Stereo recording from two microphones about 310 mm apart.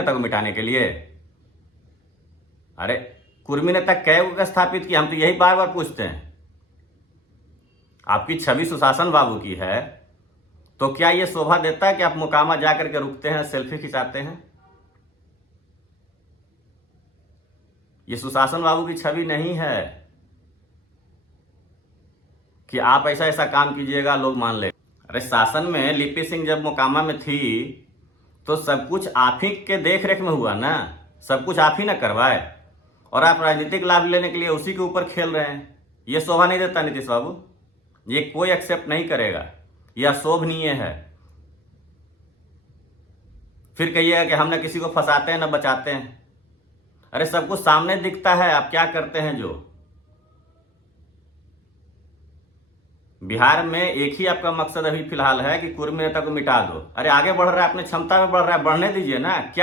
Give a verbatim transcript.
तक मिटाने के लिए? अरे कुर्मी ने तक कै स्थापित किया? हम तो यही बार बार पूछते हैं। आपकी छवि सुशासन बाबू की है तो क्या यह शोभा देता है कि आप मोकामा जाकर के रुकते हैं, सेल्फी खिंचाते हैं? ये सुशासन बाबू की छवि नहीं है कि आप ऐसा ऐसा काम कीजिएगा लोग मान ले। अरे शासन में लिपि सिंह जब मोकामा में थी तो सब कुछ आप ही के देख रेख में हुआ ना, सब कुछ आप ही ना करवाए, और आप राजनीतिक लाभ लेने के लिए उसी के ऊपर खेल रहे हैं। ये शोभा नहीं देता नीतीश बाबू, ये कोई एक्सेप्ट नहीं करेगा, यह अशोभनीय है। फिर कहिएगा कि हम ना किसी को फंसाते हैं ना बचाते हैं। अरे सब कुछ सामने दिखता है आप क्या करते हैं। जो बिहार में एक ही आपका मकसद अभी फिलहाल है कि कुर्मी नेता को मिटा दो। अरे आगे बढ़ रहा है, अपने क्षमता में बढ़ रहा है, बढ़ने दीजिए ना। क्या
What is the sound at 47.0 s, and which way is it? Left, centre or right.
A man's voice, centre.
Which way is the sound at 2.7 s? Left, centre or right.
Centre.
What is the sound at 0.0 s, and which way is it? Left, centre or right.
Speech, centre.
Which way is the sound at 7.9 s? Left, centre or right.
Centre.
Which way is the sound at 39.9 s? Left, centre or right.
Centre.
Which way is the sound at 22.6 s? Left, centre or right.
Centre.